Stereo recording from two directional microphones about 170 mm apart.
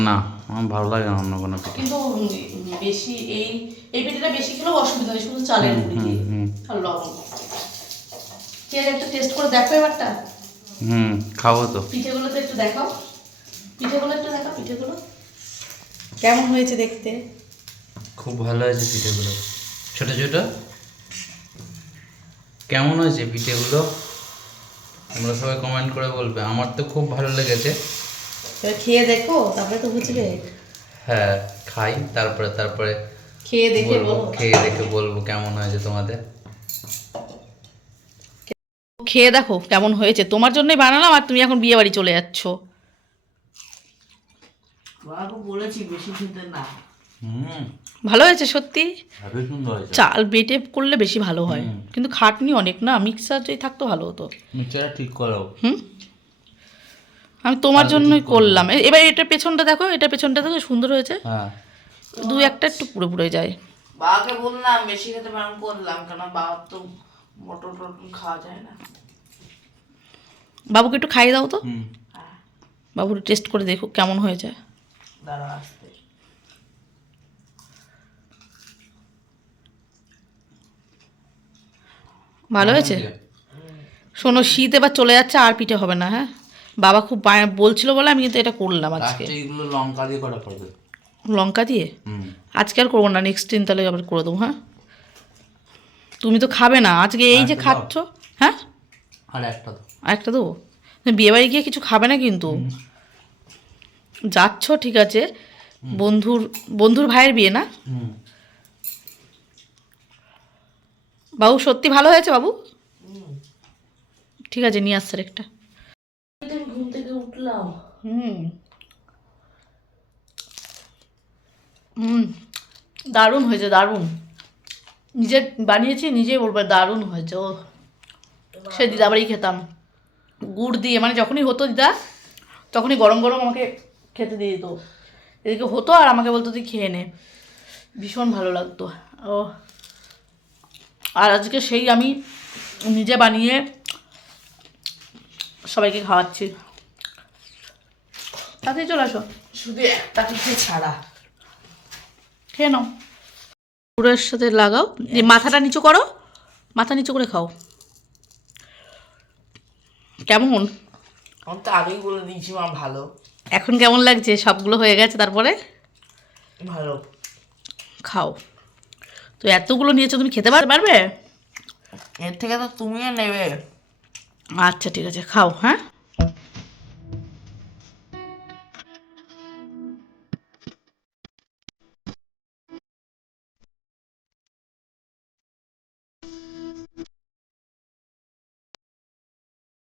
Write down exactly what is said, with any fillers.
না আমার ভালো লাগে না অন্য কোনো পিঠে, কিন্তু বেশি এই এই পিঠেটা বেশি খেলেও অসুবিধা হয়, শুধু চালের গুঁড়ি দিয়ে আর লবণ। কে একটু টেস্ট করে দেখো এবারটা। হুম খাবো তো। পিঠেগুলো তো একটু দেখাও, পিঠেগুলো একটু দেখাও, পিঠেগুলো কেমন হয়েছে দেখতে? খুব ভালো হয়েছে পিঠেগুলো, ছোট ছোট। কেমন হয়েছে পিঠেগুলো তোমরা সবাই কমেন্ট করে বলবে, আমার তো খুব ভালো লেগেছে। খেয়ে দেখো তারপরে তো বুঝবে। হ্যাঁ খাই, তারপরে তারপরে খেয়ে দেখে বলবো, খেয়ে দেখে বলবো কেমন হয়েছে তোমাদের। খেয়ে দেখো কেমন হয়েছে, তোমার জন্যই বানালাম আর তুমি এখন বিয়ে বাড়ি চলে যাচ্ছ। বলেছি বেশি খেতে না। হুম ভালো হয়েছে সত্যি, চাল বেটে করলে বেশি ভালো হয়, কিন্তু খাটনি অনেক না, মিক্সার যদি থাকতো ভালো হতো। মিক্সারটা ঠিক করো। হুম আমি তোমার জন্যই করলাম। এবার এটা পেছনটা দেখো, এটা পেছনটা দেখো সুন্দর হয়েছে। হ্যাঁ দু একটা একটু পুরো পুরো যায়। বাবাকে বললাম বেশি খেতে বারণ করলাম, কারণ বাবা তো মটর টটর খাওয়া যায় না। বাবুকে একটু খাইয়ে দাও তো, বাবুর টেস্ট করে দেখো কেমন হয়েছে। দাঁড়া আসতে ভালো হয়েছে। শোনো শীত এবার চলে যাচ্ছে, আর পিঠে হবে না। হ্যাঁ বাবা খুব বলছিল বলে আমি কিন্তু এটা করলাম আজকে। এগুলো লঙ্কা দিয়ে করা করবে, লঙ্কা দিয়ে আজকে আর করবো না, নেক্সট দিন তাহলে আবার করে দেবো। হ্যাঁ তুমি তো খাবে না আজকে, এই যে খাচ্ছ। হ্যাঁ আর একটা দেবো, আর একটা দেবো। বিয়ে বাড়ি গিয়ে কিছু খাবে না কিন্তু, যাচ্ছ ঠিক আছে, বন্ধুর বন্ধুর ভাইয়ের বিয়ে না। বাবু সত্যি ভালো হয়েছে বাবু, ঠিক আছে নিয়ে আসছে একটা। ঘুম থেকে উঠলাম। হুম হুম দারুণ হয়েছে, দারুণ। নিজে বানিয়েছি নিজেই বলবে দারুণ হয়েছে। ও সে দিদা বাড়ি খেতাম গুড় দিয়ে, মানে যখনই হতো দিদা তখনই গরম গরম আমাকে খেতে দিয়ে দিত, এদিকে হতো আর আমাকে বলতো তুই খেয়ে নে, ভীষণ ভালো লাগতো। ও আর আজকে সেই আমি নিজে বানিয়ে সবাইকে খাওয়াচ্ছি। তাতেই চলে আসো, শুধু একটা পিঠে ছাড়া খেয়ে নাও। গুড়ের সাথে লাগাও, যে মাথাটা নিচু করো, মাথা নিচু করে খাও। কেমন? আমি তো আগেই বলে দিয়েছি মা ভালো। এখন কেমন লাগছে? সবগুলো হয়ে গেছে তারপরে ভালো। খাও তো, এতগুলো নিয়েছো তুমি খেতে পারবে? এর থেকে তো তুমিও নেবে। আচ্ছা ঠিক আছে খাও। হ্যাঁ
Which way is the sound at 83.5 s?
Centre (ahead or behind).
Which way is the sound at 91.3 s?
Centre (ahead or behind).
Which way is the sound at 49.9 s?
Centre (ahead or behind).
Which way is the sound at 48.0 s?
Centre (ahead or behind).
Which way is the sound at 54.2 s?
30° left (ahead or behind).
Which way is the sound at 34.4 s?
5° left (ahead or behind).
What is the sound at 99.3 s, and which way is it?
Speech, 10° left (ahead or behind).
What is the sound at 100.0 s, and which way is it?
Speech, centre (ahead or behind).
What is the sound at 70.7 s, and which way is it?
Speech, centre (ahead or behind).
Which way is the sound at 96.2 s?
Centre (ahead or behind).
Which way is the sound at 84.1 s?
Centre (ahead or behind).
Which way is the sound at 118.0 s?
10° right (ahead or behind).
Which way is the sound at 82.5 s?
Centre (ahead or behind).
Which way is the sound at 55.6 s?
Centre (ahead or behind).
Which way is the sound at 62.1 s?
5° left (ahead or behind).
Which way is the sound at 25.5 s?
5° left (ahead or behind).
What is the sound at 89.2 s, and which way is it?
A man's voice, 25° left (ahead or behind).